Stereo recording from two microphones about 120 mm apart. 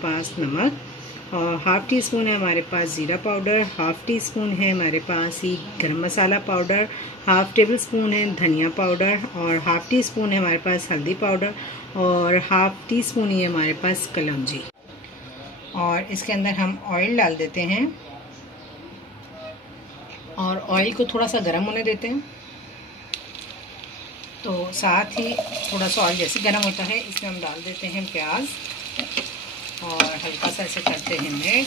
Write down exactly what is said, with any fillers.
पास नमक, और half tea spoon है हमारे पास ज़ीरा पाउडर, हाफ़ टी स्पून है हमारे पास ही गरम मसाला पाउडर, हाफ़ टेबल स्पून है धनिया पाउडर, और हाफ़ टी स्पून है हमारे पास हल्दी पाउडर, और हाफ़ टी स्पून ही है हमारे पास कलौंजी। और इसके अंदर हम ऑयल डाल देते हैं और ऑयल को थोड़ा सा गर्म होने देते हैं। तो साथ ही थोड़ा सा ऑयल जैसे गर्म होता है इसमें हम डाल देते हैं प्याज और हल्का सा ऐसे करते हैं मिक्स।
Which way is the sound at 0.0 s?
50° left (ahead or behind).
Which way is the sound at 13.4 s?
65° left (ahead or behind).